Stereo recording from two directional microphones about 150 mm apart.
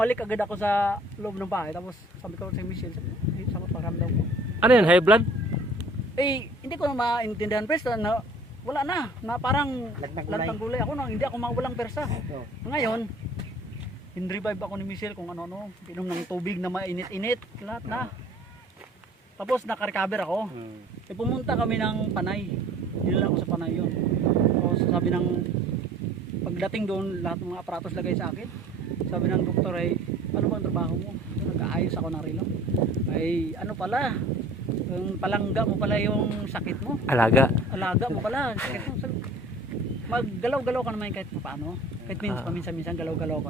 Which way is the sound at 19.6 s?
10° left (ahead or behind).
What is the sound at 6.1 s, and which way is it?
Speech, 30° left (ahead or behind).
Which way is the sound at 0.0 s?
10° left (ahead or behind).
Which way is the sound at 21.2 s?
Centre (ahead or behind).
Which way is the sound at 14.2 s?
20° left (ahead or behind).